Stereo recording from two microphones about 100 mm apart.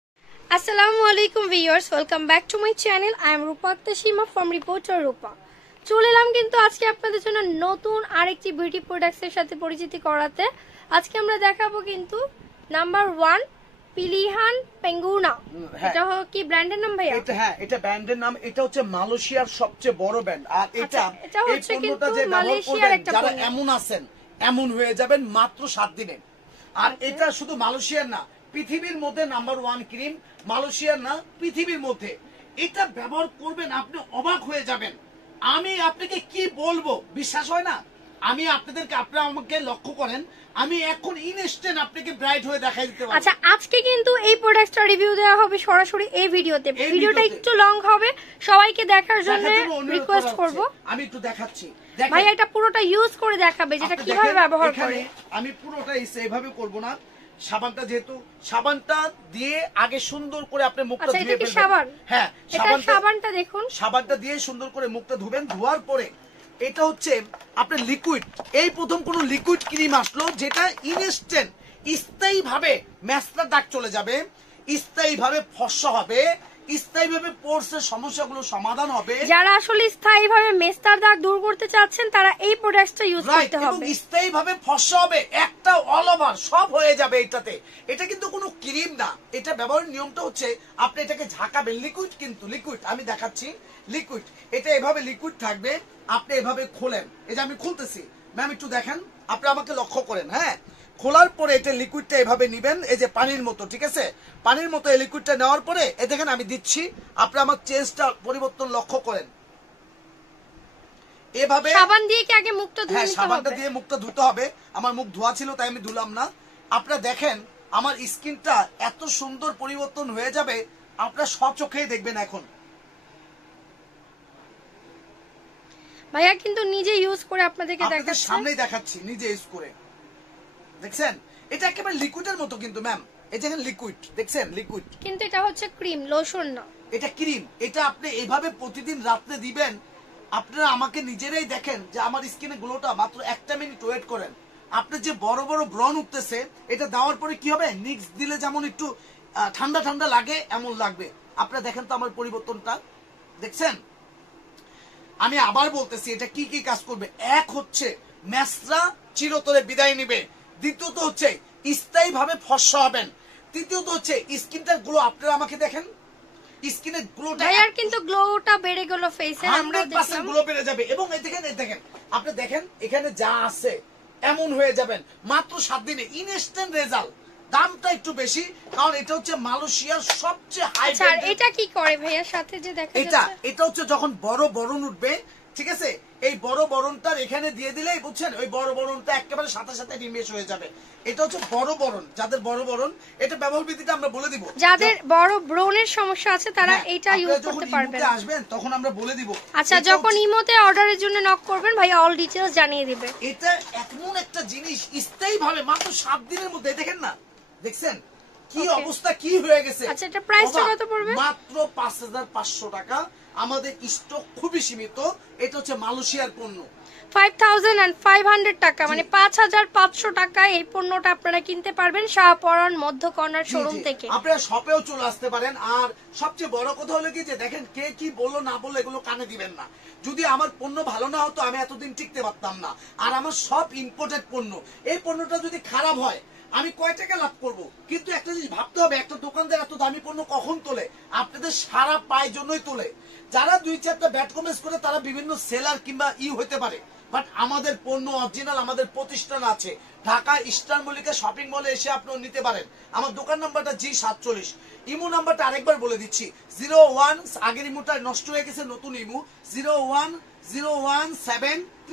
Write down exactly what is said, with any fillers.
Assalamualaikum viewers, welcome back to my channel. I am Rupa Akhtar from Reporter Rupa. চলে এলাম কিন্তু আজকে আপনাদের জন্য নতুন আরেকটি বিউটি প্রোডাক্টস এর সাথে পরিচিতি করাতে। আজকে আমরা দেখাবো কিন্তু নাম্বার ওয়ান পিলিহান পেঙ্গুনা। এটা হলো কি ব্র্যান্ডের নাম ভাইয়া? এটা হ্যাঁ, এটা ব্র্যান্ডের নাম। এটা হচ্ছে মালয়েশিয়ার সবচেয়ে বড় ব্র্যান্ড। আর এটা এই পণ্যটা যে ব্যবহার করবেন যারা এমন আছেন এমন হয়ে যাবেন মাত্র সাত দিনে। আর এটা শুধু মালয়েশিয়ার না, পৃথিবীর মধ্যে নাম্বার ওয়ান ক্রিম, মালয়েশিয়ার না পৃথিবীর মধ্যে। এটা ব্যবহার করবেন আপনি অবাক হয়ে যাবেন। আমি আপনাকে কি বলবো, বিশ্বাস হয় না। আমি আপনাদেরকে আপনারা আমাকে লক্ষ্য করেন, আমি এখন ইনস্ট্যান্ট আপনাকে ব্রাইট হয়ে দেখাই দিতে পারবো। আচ্ছা, আজকে কিন্তু এই প্রোডাক্টটা রিভিউ দেওয়া হবে সরাসরি এই ভিডিওতে। ভিডিওটা একটু লং হবে, সবাইকে দেখার জন্য রিকোয়েস্ট করব। আমি একটু দেখাচ্ছি ভাই, এটা পুরোটা ইউজ করে দেখাবে যেটা কিভাবে ব্যবহার করে। আমি পুরোটা এইভাবে করব না, সাবানটা যেহেতু সাবানটা দিয়ে আগে সুন্দর করে আপনি মুখটা ধুয়ে ফেলবেন। সাবান হ্যাঁ, সাবানটা দেখুন, সাবানটা দিয়ে সুন্দর করে মুখটা ধুবেন। ধোয়ার পরে এটা হচ্ছে আপনার লিকুইড। এই প্রথম কোন লিকুইড ক্রিম আসলো যেটা ইনস্ট্যান্ট স্থায়ী ভাবে ম্যাচটা দাগ চলে যাবে, স্থায়ী ভাবে ফর্সা হবে, স্থায়ীভাবে পোরসের সমস্যাগুলো সমাধান হবে। যারা আসলে স্থায়ীভাবে মেস্তার দাগ দূর করতে চাচ্ছেন তারা এই প্রোডাক্টটা ইউজ করতে হবে। এবং স্থায়ীভাবে ফর্সা হবে, একটা অল ওভার সব হয়ে যাবে এটাতে। এটা কিন্তু কোনো ক্রিম না, এটা ব্যবহারের নিয়মটা হচ্ছে আপনি এটাকে ঝাঁকাবেন। লিকুইড কিন্তু লিকুইড, আমি দেখাচ্ছি লিকুইড। এটা এভাবে লিকুইড থাকবে, আপনি এভাবে খোলেন। এই যে আমি খুলতেছি ম্যাম, একটু দেখেন, আপনি আমাকে লক্ষ্য করেন। হ্যাঁ, খোলার পরে এটা লিকুইডটা এভাবে নিবেন, এই যে পানির মতো, ঠিক আছে? পানির মতো এই লিকুইডটা নেওয়ার পরে এই দেখেন আমি দিচ্ছি, আপনি আমার চেঞ্জটা পরিবর্তন লক্ষ্য করেন। এভাবে সাবান দিয়ে কি আগে মুখটা ধুতে হবে? হ্যাঁ, সাবানটা দিয়ে মুখটা ধুতে হবে। আমার মুখ ধোয়া ছিল তাই আমি ধুলাম না। আপনারা দেখেন আমার স্কিনটা এত সুন্দর পরিবর্তন হয়ে যাবে, আপনারা স্বচক্ষেই দেখবেন। এখন ভাইয়া কিন্তু নিজে ইউজ করে আপনাদেরকে দেখাচ্ছি, সামনেই দেখাচ্ছি নিজে ইউজ করে। দেখছেন এটা একেবারে লিকুইডের মতো কিন্তু ম্যাম, এই যে লিকুইড দেখছেন, লিকুইড কিন্তু এটা হচ্ছে ক্রিম, লোশন না, এটা ক্রিম। এটা আপনি এইভাবে প্রতিদিন রাতে দিবেন। আপনারা আমাকে নিজেরাই দেখেন যে আমার স্কিনে গ্লোটা মাত্র একটা মিনিট ওয়েট করেন, আপনি যে বড় বড় ব্রণ উঠতেছে এটা দেওয়ার পরে কি হবে, নিক্স দিলে যেমন একটু ঠান্ডা ঠান্ডা লাগে এমন লাগবে। আপনারা দেখেন তো আমার পরিবর্তনটা, দেখছেন? আমি আবার বলতেছি এটা কি কি কাজ করবে। এক হচ্ছে ম্যাচরা চিরতরে বিদায় নিবে, দ্বিতীয়ত হচ্ছে স্থায়ী ভাবে ফর্সা হবেন, তৃতীয়ত হচ্ছে স্কিনটার গ্লো। আপনারা আমাকে দেখেন স্কিনের গ্লোটা, আর কিন্তু গ্লোটা বেড়ে গেল ফেসে, আমরা দেখলাম গ্লো বেড়ে যাবে। এবং এই দেখেন এই দেখেন আপনি দেখেন এখানে যা আছে এমন হয়ে যাবেন মাত্র সাত দিনে, ইনস্ট্যান্ট রেজাল্ট। দামটা একটু বেশি কারণ এটা হচ্ছে মালয়েশিয়ার সবচেয়ে হাই। আচ্ছা, এটা কি করে ভাইয়া সাথে যে দেখা যাচ্ছে? এটা এটা হচ্ছে যখন বড় বরণ উঠবে, ঠিক আছে, এই বড় বরণটার এখানে দিয়ে দিলেই বুঝছেন ওই বড় বরণটা একেবারে সাথে সাথে নিমেষ হয়ে যাবে। এটা হচ্ছে বড় বরণ, যাদের বড় বরণ, এটা ব্যবহার বিধিটা আমরা বলে দিব। যাদের বড় ব্রণের সমস্যা আছে তারা এটা ইউজ করতে পারবেন। যখন আসবেন তখন আমরা বলে দিব। আচ্ছা, যখন ইমোতে অর্ডারের জন্য নক করবেন ভাই অল ডিটেইলস জানিয়ে দিবে। এটা এমন একটা জিনিস স্থায়ী ভাবে মাত্র সাত দিনের মধ্যে, দেখেন না, দেখছেন কি অবস্থা কি হয়ে গেছে। আচ্ছা, এটা প্রাইসটা কত পড়বে? মাত্র পাঁচ হাজার পাঁচশো টাকা। আমাদের স্টক খুবই সীমিত, এটা হচ্ছে মালয়েশিয়ার পণ্য। পাঁচ হাজার পাঁচশো টাকা মানে পাঁচ হাজার পাঁচশো টাকা এই পণ্যটা আপনারা কিনতে পারবেন শাহপরান মধ্য কর্নার শোরুম থেকে। আপনারা শপেও চলে আসতে পারেন। আর সবচেয়ে বড় কথা হলো কি যে দেখেন কে কি বললো না বললো এগুলো কানে দিবেন না। যদি আমার পণ্য ভালো না হতো আমি এতদিন টিকতে পারতাম না। আর আমার সব ইম্পোর্টেড পণ্য, এই পণ্যটা যদি খারাপ হয় আমি কয় টাকা লাভ করবো? কিন্তু একটা জিনিস ভাবতে হবে, একটা দোকানদার এত দামি পণ্য কখন তোলে? আপনাদের সারা পায়ের জন্যই তোলে। যারা দুই চারটা ব্যাড কমেন্টস করে তারা বিভিন্ন সেলার কিংবা ই হতে পারে, বাট আমাদের পণ্য অরিজিনাল, আমাদের প্রতিষ্ঠান আছে ঢাকা ইস্টার্ন মল্লিকা শপিং মলে এসে আপনারা নিতে পারেন। আমার দোকান নাম্বারটা জি সাতচল্লিশ। ইমো নাম্বারটা আরেকবার বলে দিচ্ছি, জিরো ওয়ান, আগের ইমোটা নষ্ট হয়ে গেছে, নতুন imo zero one zero one seven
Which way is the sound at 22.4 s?
10° right (ahead or behind).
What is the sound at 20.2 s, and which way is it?
A woman's voice, 20° right (ahead or behind).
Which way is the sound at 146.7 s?
20° left (ahead or behind).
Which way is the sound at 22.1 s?
25° right (ahead or behind).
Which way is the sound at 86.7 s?
20° right (ahead or behind).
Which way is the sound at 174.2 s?
25° right (ahead or behind).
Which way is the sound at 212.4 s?
Centre (ahead or behind).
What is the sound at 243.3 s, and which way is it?
Speech, 85° right.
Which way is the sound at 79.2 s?
15° right (ahead or behind).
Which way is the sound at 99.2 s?
Centre (ahead or behind).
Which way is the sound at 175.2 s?
10° right (ahead or behind).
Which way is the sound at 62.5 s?
15° right (ahead or behind).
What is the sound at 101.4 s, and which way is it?
Speech, 20° right (ahead or behind).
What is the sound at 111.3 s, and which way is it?
Speech, 5° left (ahead or behind).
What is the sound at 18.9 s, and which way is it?
A woman's voice, 35° right (ahead or behind).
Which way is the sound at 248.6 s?
20° right (ahead or behind).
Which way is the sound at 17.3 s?
25° right (ahead or behind).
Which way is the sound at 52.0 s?
15° right (ahead or behind).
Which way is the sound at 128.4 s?
10° left (ahead or behind).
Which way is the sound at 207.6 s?
35° right (ahead or behind).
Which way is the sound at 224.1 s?
10° left (ahead or behind).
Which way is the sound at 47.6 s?
20° right (ahead or behind).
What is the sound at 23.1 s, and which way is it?
A woman's voice, 85° right.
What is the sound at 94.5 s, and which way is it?
Speech, 15° left (ahead or behind).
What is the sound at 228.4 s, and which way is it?
Speech, 5° left (ahead or behind).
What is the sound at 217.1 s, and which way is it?
A woman's voice, 10° right (ahead or behind).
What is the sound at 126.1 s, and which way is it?
A woman's voice, 10° right (ahead or behind).